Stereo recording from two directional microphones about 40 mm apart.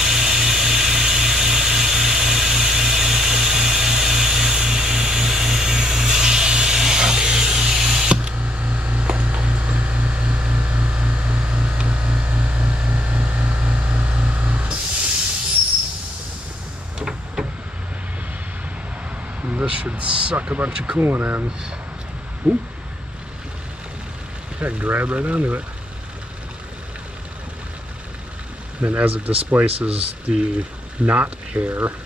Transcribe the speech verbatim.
This should suck a bunch of coolant in. Ooh. I grab right onto it. Then as it displaces the not air,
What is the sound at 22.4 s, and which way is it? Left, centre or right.
Speech, right.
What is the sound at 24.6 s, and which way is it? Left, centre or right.
Speech, right.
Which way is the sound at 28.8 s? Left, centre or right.
Right.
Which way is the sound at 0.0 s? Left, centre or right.
Centre.